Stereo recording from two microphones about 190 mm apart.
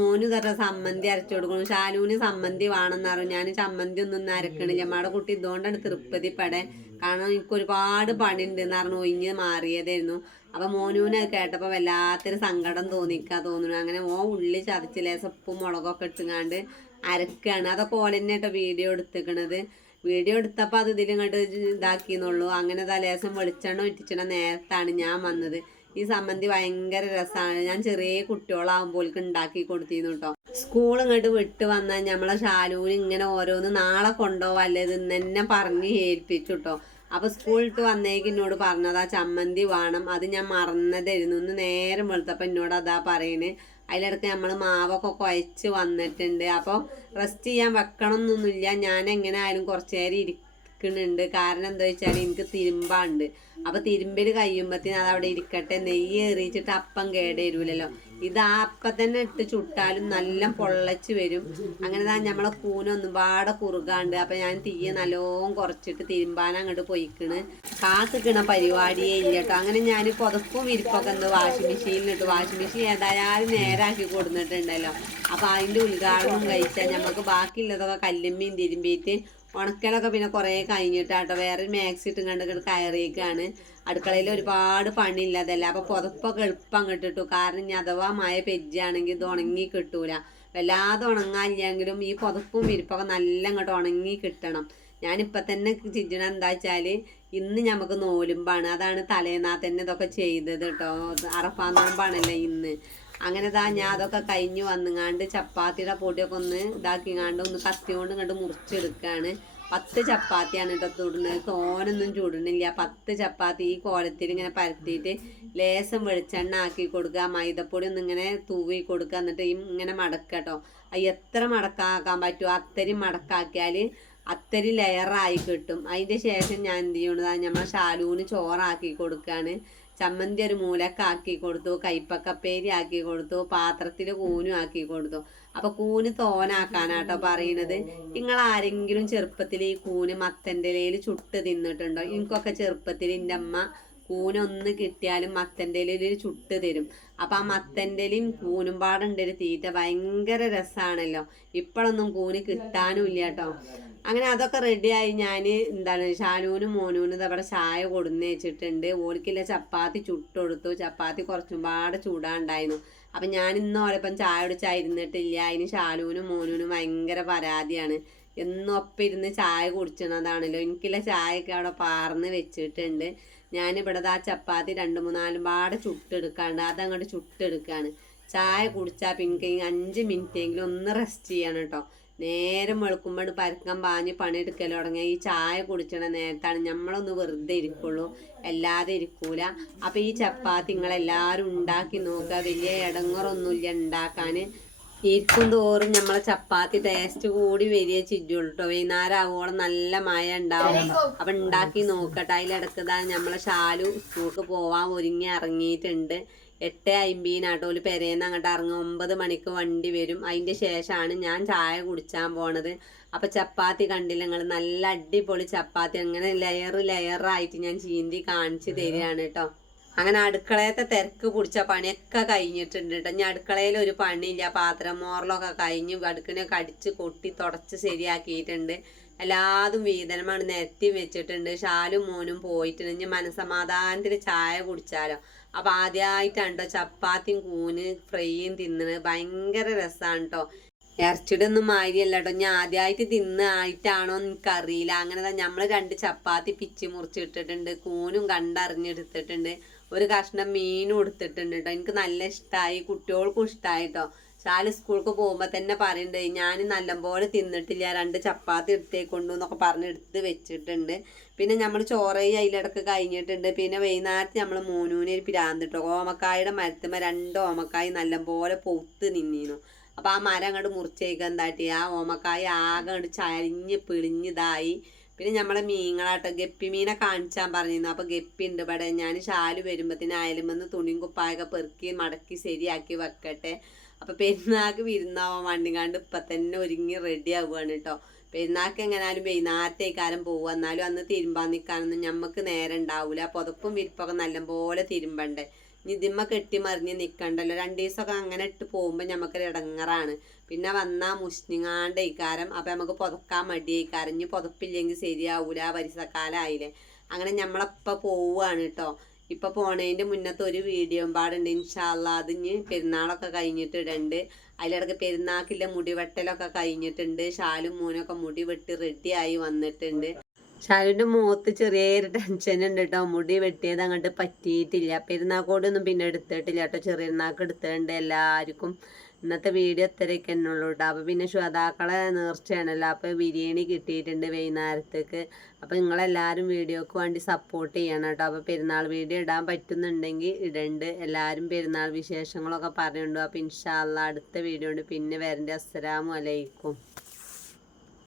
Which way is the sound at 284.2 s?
5° right (ahead or behind).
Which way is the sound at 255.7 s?
Centre (ahead or behind).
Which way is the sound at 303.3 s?
Centre (ahead or behind).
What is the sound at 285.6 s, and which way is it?
Speech, 50° left (ahead or behind).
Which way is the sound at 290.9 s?
5° right (ahead or behind).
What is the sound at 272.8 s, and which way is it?
Speech, centre (ahead or behind).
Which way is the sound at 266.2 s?
Centre (ahead or behind).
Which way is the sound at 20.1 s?
5° right (ahead or behind).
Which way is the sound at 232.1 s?
Centre (ahead or behind).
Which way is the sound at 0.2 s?
5° right (ahead or behind).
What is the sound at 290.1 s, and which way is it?
Speech, 50° left (ahead or behind).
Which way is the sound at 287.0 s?
Centre (ahead or behind).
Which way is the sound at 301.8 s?
Centre (ahead or behind).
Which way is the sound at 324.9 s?
Centre (ahead or behind).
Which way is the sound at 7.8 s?
5° right (ahead or behind).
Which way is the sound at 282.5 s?
Centre (ahead or behind).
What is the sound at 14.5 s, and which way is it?
A woman's voice, 5° right (ahead or behind).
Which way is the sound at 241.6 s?
5° right (ahead or behind).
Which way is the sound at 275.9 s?
Centre (ahead or behind).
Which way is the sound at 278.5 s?
Centre (ahead or behind).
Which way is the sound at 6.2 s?
5° right (ahead or behind).